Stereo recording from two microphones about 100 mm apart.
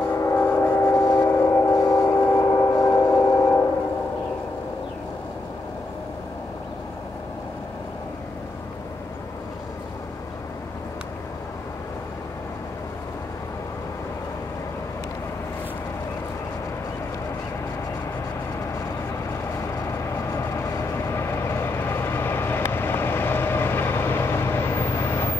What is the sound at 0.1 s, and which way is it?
Train, 25° left (ahead or behind).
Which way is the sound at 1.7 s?
35° left (ahead or behind).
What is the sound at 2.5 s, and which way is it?
Train, 35° left (ahead or behind).